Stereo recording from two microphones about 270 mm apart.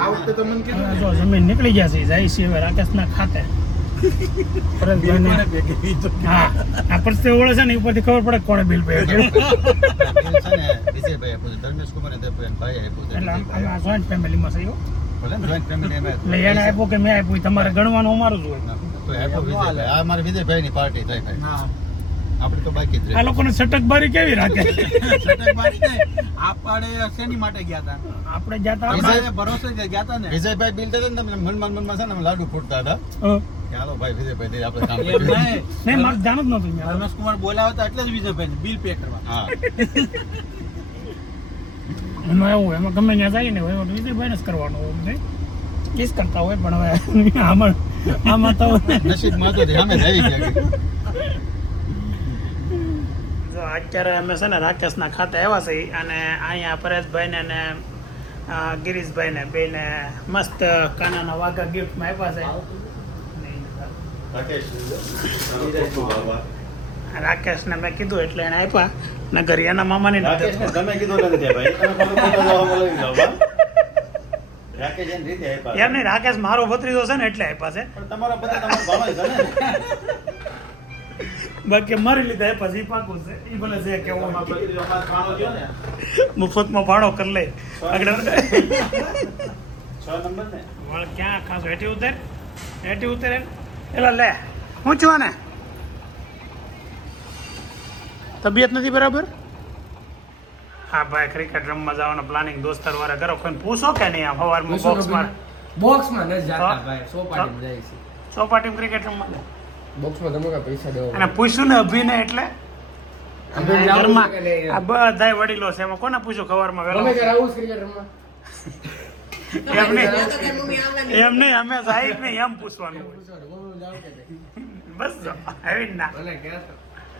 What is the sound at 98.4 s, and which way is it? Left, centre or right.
Speech, centre.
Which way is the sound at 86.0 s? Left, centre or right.
Left.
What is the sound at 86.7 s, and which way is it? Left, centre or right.
A man's voice, centre.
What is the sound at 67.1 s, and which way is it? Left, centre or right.
Speech, centre.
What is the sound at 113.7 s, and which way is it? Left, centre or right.
A man's voice, left.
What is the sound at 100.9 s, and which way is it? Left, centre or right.
A man's voice, centre.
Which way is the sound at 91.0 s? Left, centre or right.
Centre.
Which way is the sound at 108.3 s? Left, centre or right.
Centre.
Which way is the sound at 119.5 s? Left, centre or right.
Centre.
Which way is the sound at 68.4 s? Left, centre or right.
Centre.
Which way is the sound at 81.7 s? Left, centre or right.
Left.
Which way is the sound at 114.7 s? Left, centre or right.
Centre.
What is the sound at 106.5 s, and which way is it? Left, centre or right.
A man's voice, centre.